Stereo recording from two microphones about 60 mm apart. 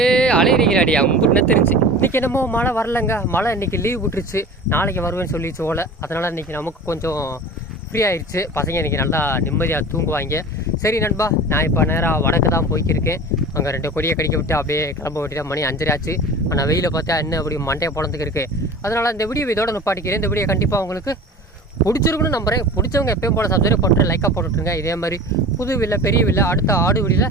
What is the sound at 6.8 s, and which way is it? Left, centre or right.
Speech, left.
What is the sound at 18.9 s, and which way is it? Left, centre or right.
Speech, left.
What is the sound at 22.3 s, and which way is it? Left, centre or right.
Speech, left.